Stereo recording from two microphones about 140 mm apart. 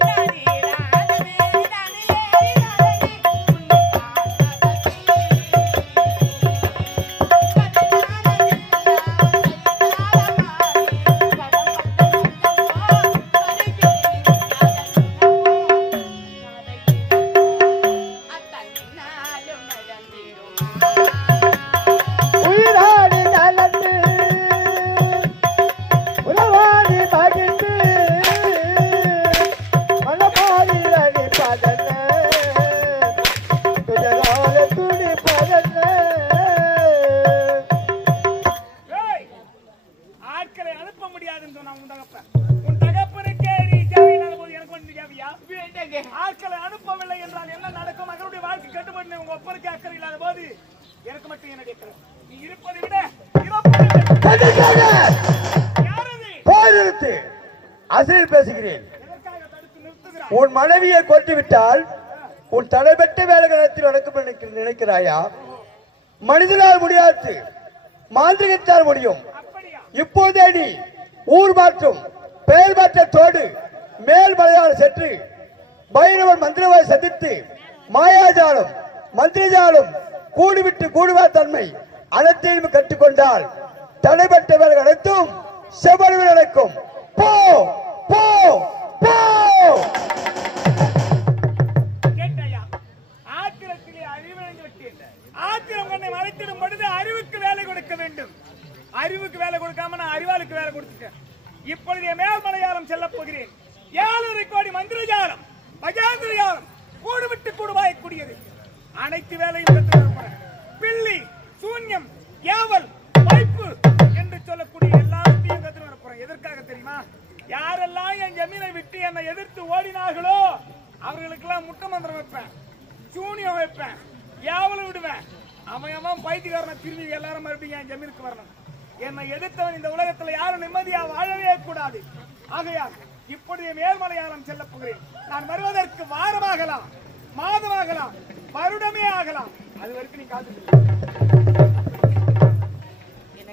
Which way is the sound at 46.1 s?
20° right (ahead or behind).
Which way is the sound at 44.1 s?
15° right (ahead or behind).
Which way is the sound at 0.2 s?
30° right (ahead or behind).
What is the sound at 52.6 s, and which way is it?
Speech, 15° right (ahead or behind).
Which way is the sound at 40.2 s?
15° right (ahead or behind).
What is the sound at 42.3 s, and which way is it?
Music, 35° right (ahead or behind).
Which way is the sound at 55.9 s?
5° left (ahead or behind).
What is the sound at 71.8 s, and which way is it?
A man's voice, 30° right (ahead or behind).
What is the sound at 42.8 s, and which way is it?
Music, 15° right (ahead or behind).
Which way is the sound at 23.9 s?
30° right (ahead or behind).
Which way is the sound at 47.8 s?
20° right (ahead or behind).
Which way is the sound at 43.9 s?
30° right (ahead or behind).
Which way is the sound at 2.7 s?
30° right (ahead or behind).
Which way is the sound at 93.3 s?
15° right (ahead or behind).